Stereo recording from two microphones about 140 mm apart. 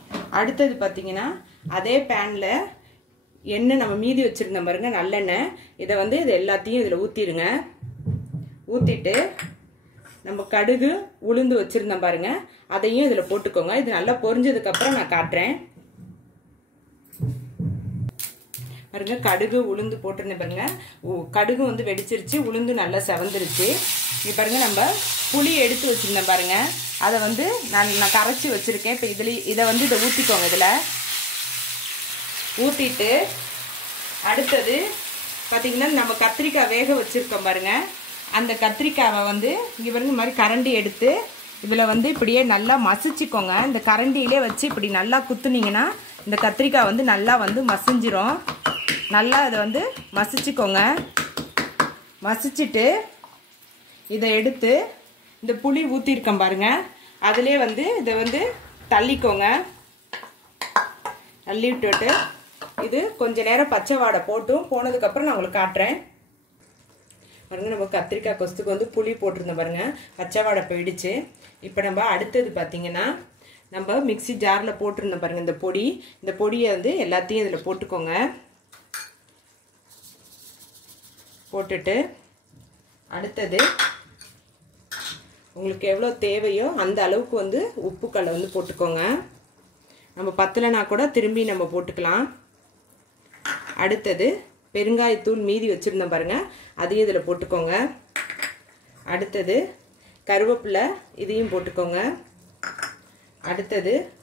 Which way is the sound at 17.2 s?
5° left (ahead or behind).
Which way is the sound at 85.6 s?
50° left (ahead or behind).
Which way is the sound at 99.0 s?
55° left (ahead or behind).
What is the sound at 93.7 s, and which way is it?
Speech, 50° left (ahead or behind).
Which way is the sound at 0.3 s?
35° left (ahead or behind).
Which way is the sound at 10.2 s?
55° left (ahead or behind).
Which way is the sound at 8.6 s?
60° left (ahead or behind).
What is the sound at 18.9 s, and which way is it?
Speech, 50° left (ahead or behind).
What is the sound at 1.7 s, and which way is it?
Speech, 45° left (ahead or behind).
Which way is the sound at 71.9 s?
55° left (ahead or behind).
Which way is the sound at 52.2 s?
25° left (ahead or behind).